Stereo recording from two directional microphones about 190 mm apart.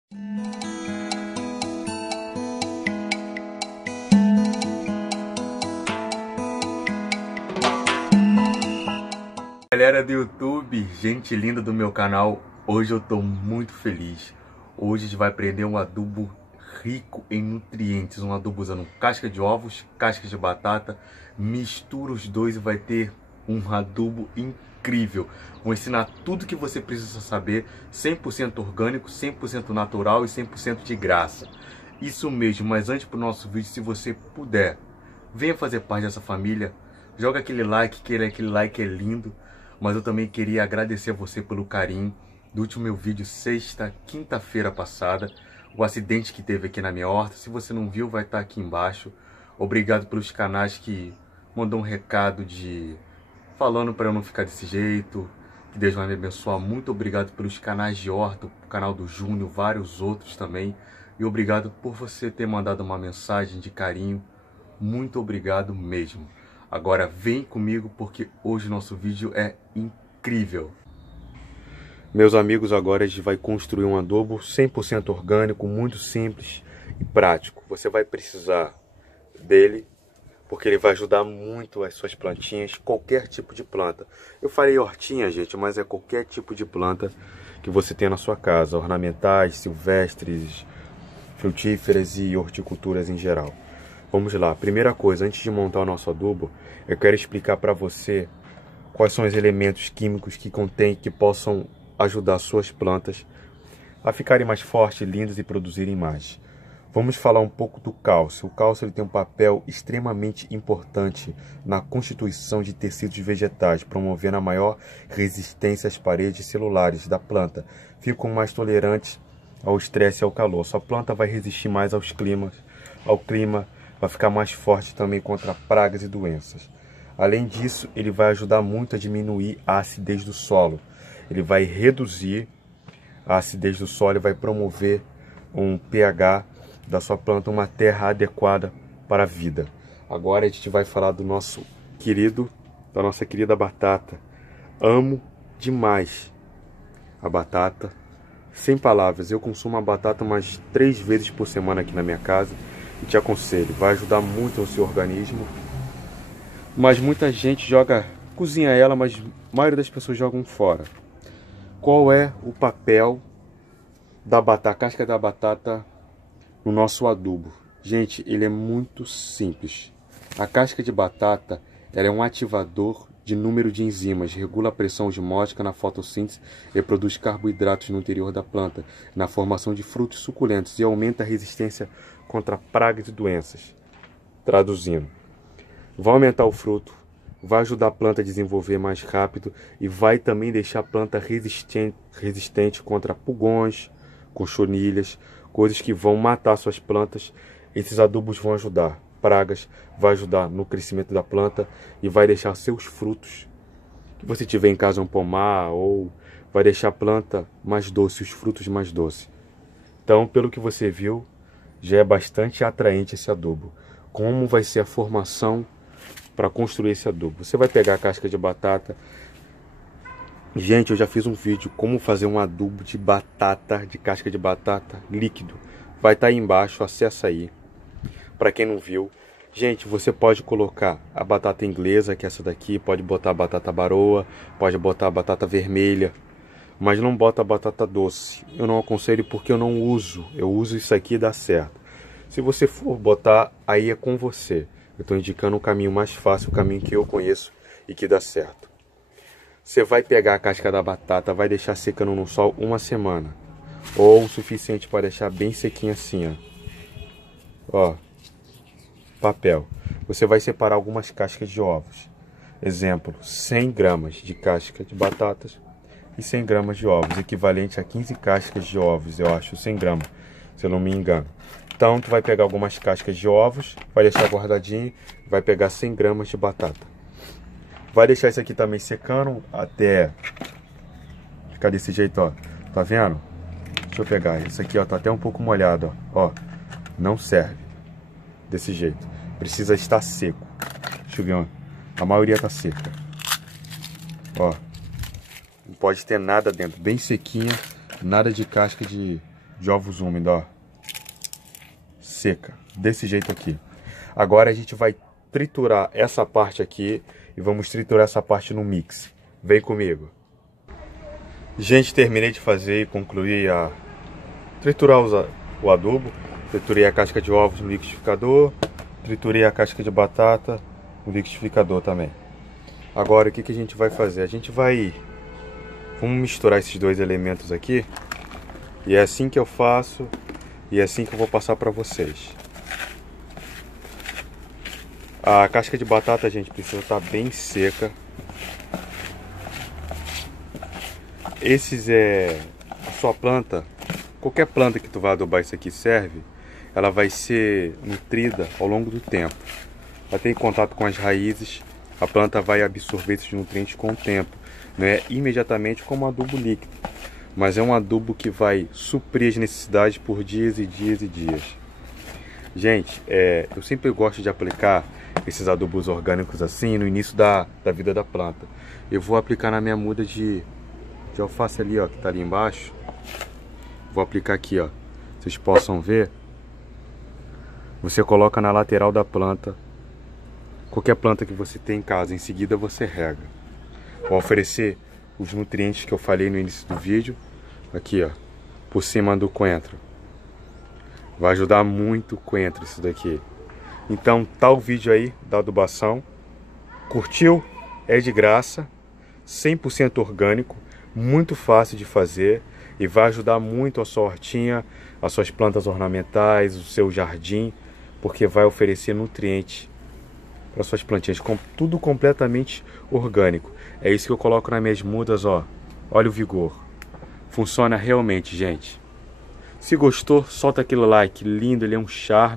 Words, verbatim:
Galera do YouTube, gente linda do meu canal, hoje eu tô muito feliz. Hoje a gente vai aprender um adubo rico em nutrientes, um adubo usando casca de ovos, casca de batata, mistura os dois e vai ter um adubo incrível. Vou ensinar tudo que você precisa saber, cem por cento orgânico, cem por cento natural e cem por cento de graça. Isso mesmo, mas antes pro nosso vídeo, se você puder, venha fazer parte dessa família, joga aquele like, que aquele like é lindo. Mas eu também queria agradecer a você pelo carinho do último meu vídeo, sexta, quinta-feira passada, o acidente que teve aqui na minha horta. Se você não viu, vai estar aqui embaixo. Obrigado pelos canais que mandou um recado de falando para eu não ficar desse jeito, que Deus vai me abençoar. Muito obrigado pelos canais de horta, o canal do Júnior, vários outros também. E obrigado por você ter mandado uma mensagem de carinho. Muito obrigado mesmo. Agora vem comigo porque hoje o nosso vídeo é incrível. Meus amigos, agora a gente vai construir um adubo cem por cento orgânico, muito simples e prático. Você vai precisar dele porque ele vai ajudar muito as suas plantinhas, qualquer tipo de planta. Eu falei hortinha, gente, mas é qualquer tipo de planta que você tem na sua casa, ornamentais, silvestres, frutíferas e horticulturas em geral. Vamos lá, primeira coisa, antes de montar o nosso adubo, eu quero explicar para você quais são os elementos químicos que contém, que possam ajudar suas plantas a ficarem mais fortes, lindas e produzirem mais. Vamos falar um pouco do cálcio. O cálcio ele tem um papel extremamente importante na constituição de tecidos vegetais, promovendo a maior resistência às paredes celulares da planta. Ficam mais tolerantes ao estresse e ao calor. Sua planta vai resistir mais aos climas, ao clima, vai ficar mais forte também contra pragas e doenças. Além disso, ele vai ajudar muito a diminuir a acidez do solo. Ele vai reduzir a acidez do solo e vai promover um pH da sua planta, uma terra adequada para a vida. Agora a gente vai falar do nosso querido, da nossa querida batata. Amo demais a batata. Sem palavras, eu consumo a batata umas três vezes por semana aqui na minha casa. E te aconselho, vai ajudar muito o seu organismo. Mas muita gente joga, cozinha ela, mas a maioria das pessoas jogam fora. Qual é o papel da batata, casca da batata no nosso adubo? Gente, ele é muito simples. A casca de batata ela é um ativador de número de enzimas, regula a pressão osmótica na fotossíntese e produz carboidratos no interior da planta, na formação de frutos suculentos e aumenta a resistência contra pragas e doenças. Traduzindo, vai aumentar o fruto, vai ajudar a planta a desenvolver mais rápido e vai também deixar a planta resistente, resistente contra pulgões, cochonilhas, coisas que vão matar suas plantas. Esses adubos vão ajudar pragas, vai ajudar no crescimento da planta e vai deixar seus frutos, que você tiver em casa um pomar, ou vai deixar a planta mais doce, os frutos mais doces. Então, pelo que você viu, já é bastante atraente esse adubo. Como vai ser a formação para construir esse adubo? Você vai pegar a casca de batata, Gente, eu já fiz um vídeo como fazer um adubo de batata, de casca de batata líquido. Vai estar aí embaixo, acessa aí. Pra quem não viu. Gente, você pode colocar a batata inglesa, que é essa daqui. Pode botar a batata baroa, pode botar a batata vermelha. Mas não bota a batata doce. Eu não aconselho porque eu não uso. Eu uso isso aqui e dá certo. Se você for botar, aí é com você. Eu estou indicando o caminho mais fácil, o caminho que eu conheço e que dá certo. Você vai pegar a casca da batata, vai deixar secando no sol uma semana. Ou o suficiente para deixar bem sequinho assim, ó. Ó, papel. Você vai separar algumas cascas de ovos. Exemplo, cem gramas de casca de batatas e cem gramas de ovos. Equivalente a quinze cascas de ovos, eu acho, cem gramas, se eu não me engano. Então, tu vai pegar algumas cascas de ovos, vai deixar guardadinho, vai pegar cem gramas de batata. Vai deixar isso aqui também secando até ficar desse jeito, ó. Tá vendo? Deixa eu pegar. Isso aqui, ó, tá até um pouco molhado, ó. Ó, não serve desse jeito. Precisa estar seco. Deixa eu ver, ó. A maioria tá seca. Ó. Não pode ter nada dentro. Bem sequinha. Nada de casca de, de ovos úmidos, ó. Seca, desse jeito aqui. Agora a gente vai triturar essa parte aqui e vamos triturar essa parte no mix. Vem comigo. Gente, terminei de fazer e concluí a triturar o adubo. Triturei a casca de ovos no liquidificador, triturei a casca de batata no liquidificador também. Agora o que que a gente vai fazer? A gente vai vamos misturar esses dois elementos aqui. E é assim que eu faço. E é assim que eu vou passar para vocês. A casca de batata, gente, precisa estar bem seca. Esses é a sua planta. Qualquer planta que tu vai adubar isso aqui serve. Ela vai ser nutrida ao longo do tempo. Ela tem contato com as raízes. A planta vai absorver esses nutrientes com o tempo. Não é imediatamente como um adubo líquido. Mas é um adubo que vai suprir as necessidades por dias e dias e dias. Gente, é, eu sempre gosto de aplicar esses adubos orgânicos assim no início da, da vida da planta. Eu vou aplicar na minha muda de, de alface ali, ó, que tá ali embaixo. Vou aplicar aqui, ó. Vocês possam ver. Você coloca na lateral da planta. Qualquer planta que você tem em casa, em seguida você rega. Vou oferecer os nutrientes que eu falei no início do vídeo, aqui ó, por cima do coentro. Vai ajudar muito o coentro isso daqui. Então tá o vídeo aí da adubação. Curtiu? É de graça, cem por cento orgânico, muito fácil de fazer e vai ajudar muito a sua hortinha, as suas plantas ornamentais, o seu jardim, porque vai oferecer nutrientes para suas plantinhas, com tudo completamente orgânico. É isso que eu coloco nas minhas mudas, ó. Olha o vigor. Funciona realmente, gente. Se gostou, solta aquele like lindo, ele é um charme.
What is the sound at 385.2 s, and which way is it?
Speech, 10° left (ahead or behind).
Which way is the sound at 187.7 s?
15° right (ahead or behind).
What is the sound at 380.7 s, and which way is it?
Speech, 5° right (ahead or behind).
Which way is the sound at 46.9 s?
5° left (ahead or behind).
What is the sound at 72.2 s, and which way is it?
Speech, 5° right (ahead or behind).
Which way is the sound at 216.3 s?
5° right (ahead or behind).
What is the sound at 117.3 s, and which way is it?
Speech, 15° right (ahead or behind).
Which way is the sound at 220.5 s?
10° right (ahead or behind).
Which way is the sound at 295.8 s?
15° right (ahead or behind).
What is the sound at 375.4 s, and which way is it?
Speech, centre (ahead or behind).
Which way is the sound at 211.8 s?
10° right (ahead or behind).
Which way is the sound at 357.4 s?
5° left (ahead or behind).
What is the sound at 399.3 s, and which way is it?
Speech, centre (ahead or behind).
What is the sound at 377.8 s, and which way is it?
Speech, 10° right (ahead or behind).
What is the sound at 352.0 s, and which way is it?
Speech, 5° left (ahead or behind).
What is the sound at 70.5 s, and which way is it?
Speech, 5° left (ahead or behind).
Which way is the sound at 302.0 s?
10° right (ahead or behind).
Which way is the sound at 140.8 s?
20° right (ahead or behind).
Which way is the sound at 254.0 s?
Centre (ahead or behind).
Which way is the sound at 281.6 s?
15° right (ahead or behind).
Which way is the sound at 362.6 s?
10° left (ahead or behind).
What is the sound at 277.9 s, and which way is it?
Speech, 15° right (ahead or behind).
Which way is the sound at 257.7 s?
15° right (ahead or behind).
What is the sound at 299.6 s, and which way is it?
Speech, 10° right (ahead or behind).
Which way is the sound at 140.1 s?
25° right (ahead or behind).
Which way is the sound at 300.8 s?
10° left (ahead or behind).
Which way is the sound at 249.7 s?
15° right (ahead or behind).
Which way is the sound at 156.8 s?
10° right (ahead or behind).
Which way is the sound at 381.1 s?
5° left (ahead or behind).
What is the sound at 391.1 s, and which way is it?
Speech, centre (ahead or behind).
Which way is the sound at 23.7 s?
5° left (ahead or behind).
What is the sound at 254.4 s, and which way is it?
Speech, 10° right (ahead or behind).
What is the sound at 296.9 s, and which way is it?
Speech, 25° right (ahead or behind).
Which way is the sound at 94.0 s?
10° right (ahead or behind).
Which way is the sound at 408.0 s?
15° left (ahead or behind).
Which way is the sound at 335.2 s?
Centre (ahead or behind).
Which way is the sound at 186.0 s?
15° right (ahead or behind).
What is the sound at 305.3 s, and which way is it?
Speech, 10° right (ahead or behind).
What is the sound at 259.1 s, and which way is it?
Speech, 10° right (ahead or behind).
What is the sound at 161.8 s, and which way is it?
Speech, 30° right (ahead or behind).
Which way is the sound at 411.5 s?
15° left (ahead or behind).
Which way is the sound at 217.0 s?
15° right (ahead or behind).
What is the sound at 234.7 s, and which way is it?
Speech, 10° right (ahead or behind).